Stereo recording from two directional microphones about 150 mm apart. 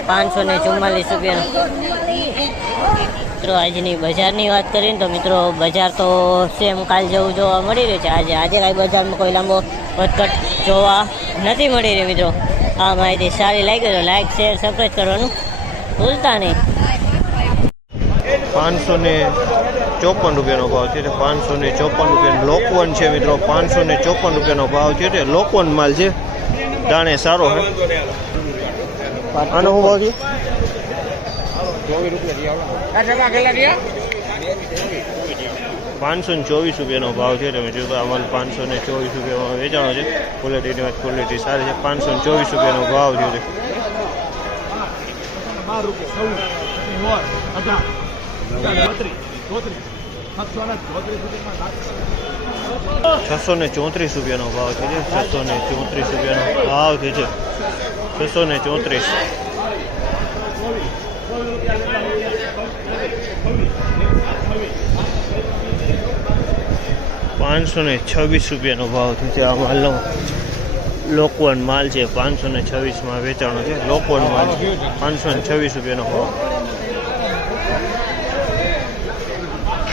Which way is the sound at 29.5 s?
20° right (ahead or behind).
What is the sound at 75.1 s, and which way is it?
Speech, 5° right (ahead or behind).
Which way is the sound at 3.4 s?
Centre (ahead or behind).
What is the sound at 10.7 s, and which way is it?
Speech, centre (ahead or behind).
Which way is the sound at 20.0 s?
Centre (ahead or behind).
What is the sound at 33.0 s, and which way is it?
Speech, 90° right.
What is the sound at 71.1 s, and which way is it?
Speech, 20° right (ahead or behind).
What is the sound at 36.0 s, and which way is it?
Speech, 5° right (ahead or behind).